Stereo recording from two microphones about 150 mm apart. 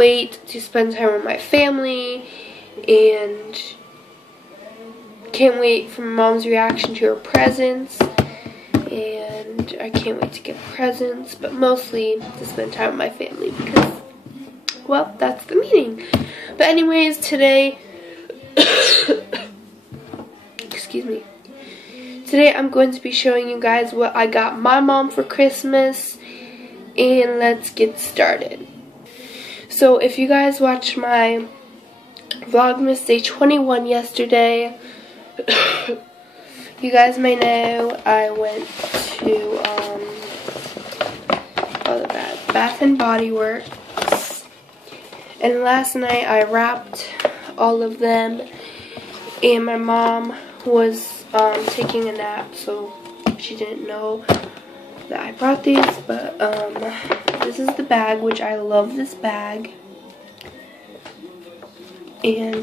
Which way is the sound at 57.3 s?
15° left (ahead or behind).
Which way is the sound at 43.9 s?
15° left (ahead or behind).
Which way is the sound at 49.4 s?
Centre (ahead or behind).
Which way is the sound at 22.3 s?
Centre (ahead or behind).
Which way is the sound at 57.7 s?
5° right (ahead or behind).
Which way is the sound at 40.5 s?
20° left (ahead or behind).